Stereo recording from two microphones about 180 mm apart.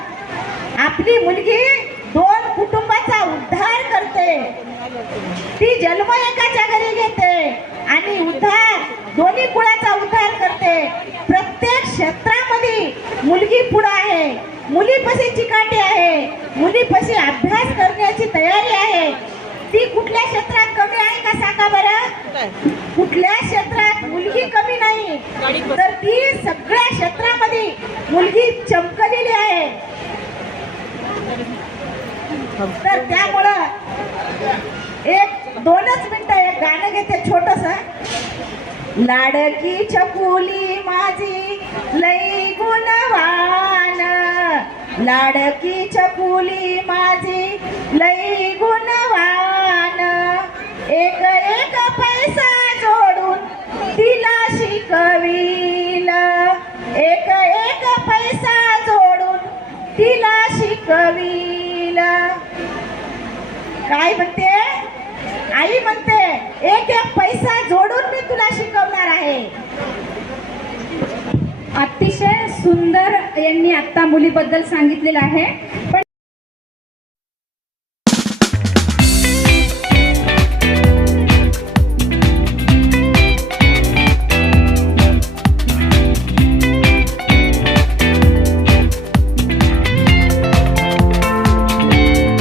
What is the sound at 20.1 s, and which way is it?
A woman's voice, 10° left (ahead or behind).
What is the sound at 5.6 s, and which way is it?
A woman's voice, 5° left (ahead or behind).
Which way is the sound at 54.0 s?
10° left (ahead or behind).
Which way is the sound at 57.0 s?
10° left (ahead or behind).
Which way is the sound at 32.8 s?
15° left (ahead or behind).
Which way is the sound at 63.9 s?
10° left (ahead or behind).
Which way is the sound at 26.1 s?
10° left (ahead or behind).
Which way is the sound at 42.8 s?
15° left (ahead or behind).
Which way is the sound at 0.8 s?
10° left (ahead or behind).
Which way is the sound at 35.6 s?
15° left (ahead or behind).